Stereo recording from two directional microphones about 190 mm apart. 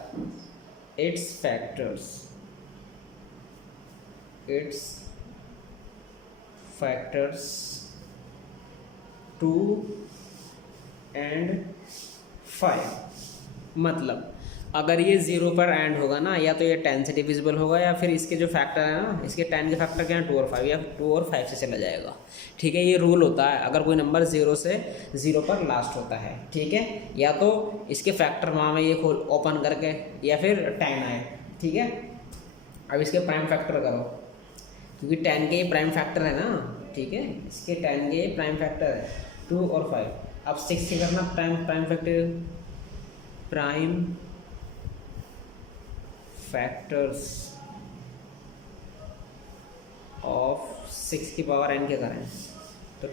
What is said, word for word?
its factors its factors to and five. मतलब अगर ये ज़ीरो पर एंड होगा ना, या तो ये टेन से डिविजिबल होगा, या फिर इसके जो फैक्टर है ना, इसके टेन के फैक्टर क्या है टू और फाइव, या टू और फाइव से चला जाएगा। ठीक है, ये रूल होता है अगर कोई नंबर ज़ीरो से ज़ीरो पर लास्ट होता है। ठीक है, या तो इसके फैक्टर वहाँ में ये खोल ओपन करके, या फिर टेन आए। ठीक है, अब इसके प्राइम फैक्टर करो, क्योंकि टेन के ये प्राइम फैक्टर है ना। ठीक है, इसके टेन के ये प्राइम फैक्टर है टू और फाइव। अब सिक्स के करना prime prime factor prime factors of six की पावर एन के करें तो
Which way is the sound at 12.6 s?
70° left (ahead or behind).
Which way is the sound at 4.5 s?
70° left (ahead or behind).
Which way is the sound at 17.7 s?
65° left (ahead or behind).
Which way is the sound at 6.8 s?
70° left (ahead or behind).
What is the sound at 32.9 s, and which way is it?
Speech, 65° left (ahead or behind).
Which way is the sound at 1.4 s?
65° left (ahead or behind).